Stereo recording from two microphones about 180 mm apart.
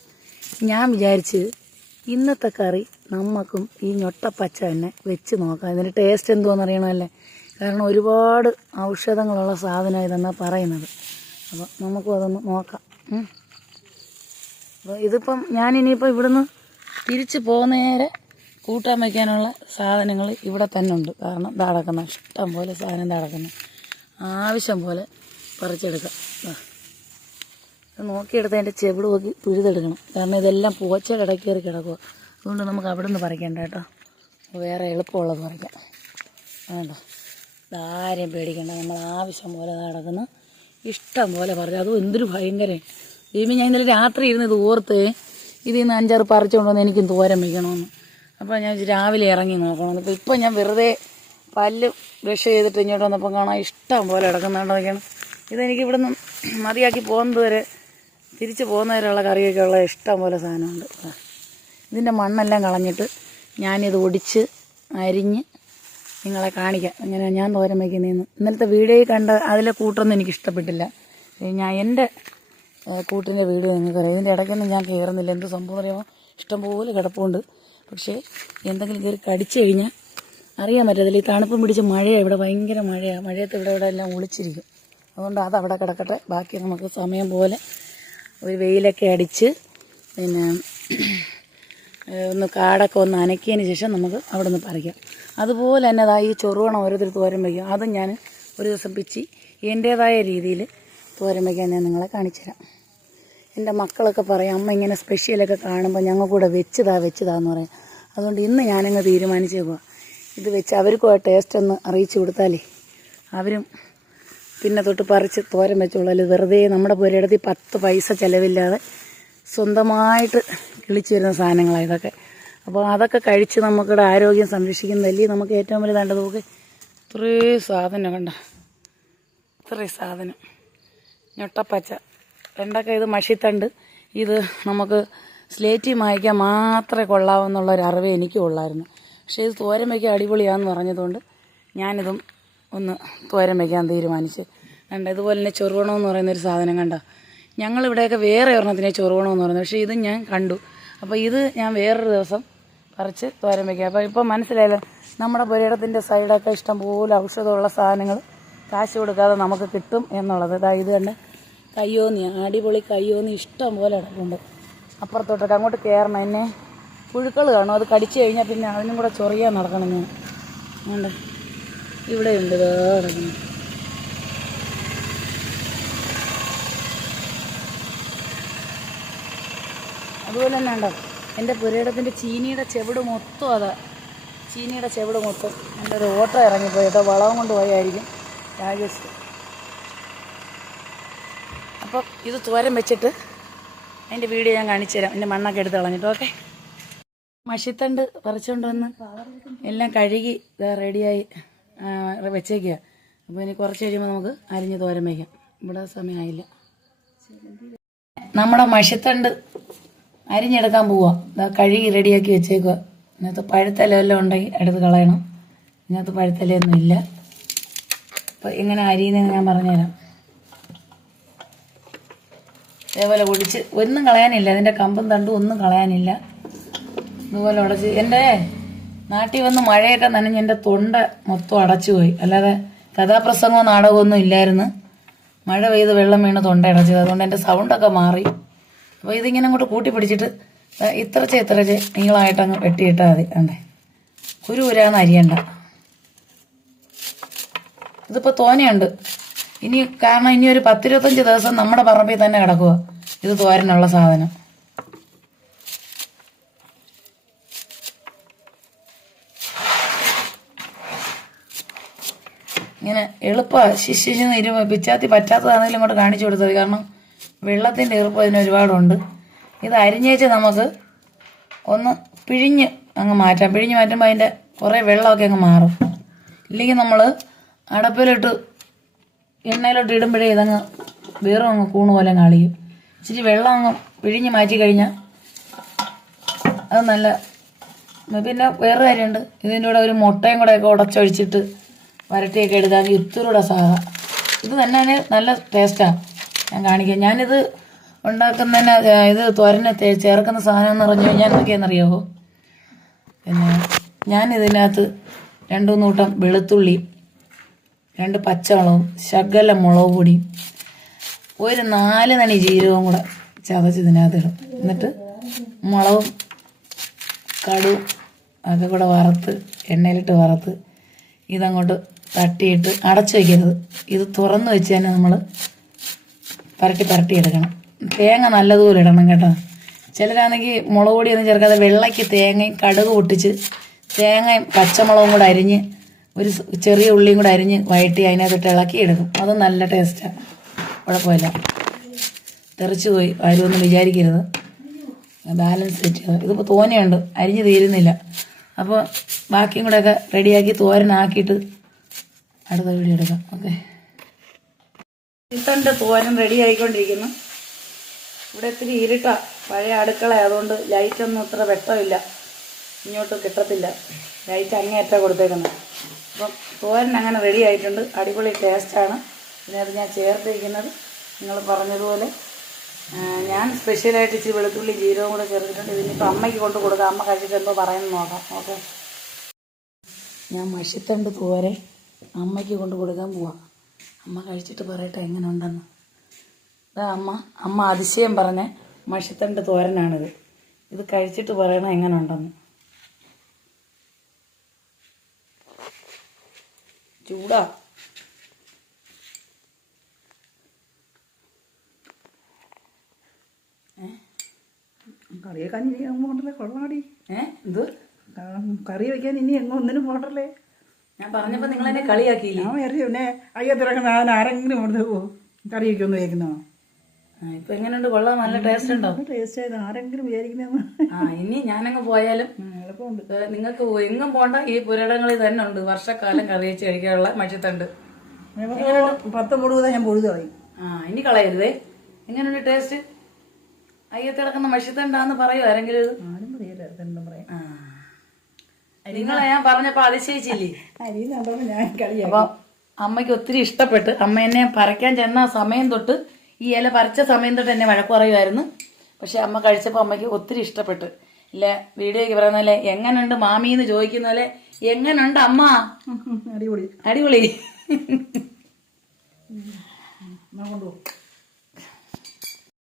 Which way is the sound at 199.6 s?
65° left (ahead or behind).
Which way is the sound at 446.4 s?
45° left (ahead or behind).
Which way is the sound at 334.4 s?
20° left (ahead or behind).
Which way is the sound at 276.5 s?
25° left (ahead or behind).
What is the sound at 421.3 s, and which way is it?
A woman's voice, 65° left (ahead or behind).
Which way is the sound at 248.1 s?
20° left (ahead or behind).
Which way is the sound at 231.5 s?
10° left (ahead or behind).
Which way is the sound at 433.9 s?
60° left (ahead or behind).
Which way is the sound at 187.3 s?
5° left (ahead or behind).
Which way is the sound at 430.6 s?
60° left (ahead or behind).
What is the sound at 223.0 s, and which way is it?
A woman's voice, 25° left (ahead or behind).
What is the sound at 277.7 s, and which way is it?
Speech, 20° left (ahead or behind).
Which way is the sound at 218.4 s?
15° left (ahead or behind).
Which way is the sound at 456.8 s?
55° left (ahead or behind).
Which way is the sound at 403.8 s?
70° left (ahead or behind).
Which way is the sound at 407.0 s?
70° left (ahead or behind).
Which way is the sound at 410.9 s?
65° left (ahead or behind).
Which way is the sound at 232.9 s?
20° left (ahead or behind).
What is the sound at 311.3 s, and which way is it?
Speech, 15° left (ahead or behind).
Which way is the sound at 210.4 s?
20° left (ahead or behind).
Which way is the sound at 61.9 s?
15° left (ahead or behind).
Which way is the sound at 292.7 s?
20° left (ahead or behind).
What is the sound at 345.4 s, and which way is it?
Speech, 20° left (ahead or behind).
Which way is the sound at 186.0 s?
5° left (ahead or behind).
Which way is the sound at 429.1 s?
10° left (ahead or behind).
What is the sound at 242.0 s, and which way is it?
Speech, 20° left (ahead or behind).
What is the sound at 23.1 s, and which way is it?
Speech, 25° left (ahead or behind).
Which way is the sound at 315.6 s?
20° left (ahead or behind).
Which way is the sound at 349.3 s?
10° left (ahead or behind).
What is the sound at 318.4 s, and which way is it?
Speech, 15° left (ahead or behind).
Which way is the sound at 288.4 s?
15° left (ahead or behind).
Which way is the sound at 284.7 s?
15° left (ahead or behind).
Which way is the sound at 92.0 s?
90° right.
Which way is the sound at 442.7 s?
30° left (ahead or behind).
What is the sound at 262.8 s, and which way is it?
Speech, 20° left (ahead or behind).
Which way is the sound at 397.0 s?
45° left (ahead or behind).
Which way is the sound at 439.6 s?
60° left (ahead or behind).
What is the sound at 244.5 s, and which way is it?
Speech, 20° left (ahead or behind).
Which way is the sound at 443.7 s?
45° left (ahead or behind).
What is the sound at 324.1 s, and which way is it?
Speech, 15° left (ahead or behind).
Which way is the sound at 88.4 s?
10° left (ahead or behind).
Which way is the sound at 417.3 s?
65° left (ahead or behind).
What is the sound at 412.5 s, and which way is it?
A woman's voice, centre (ahead or behind).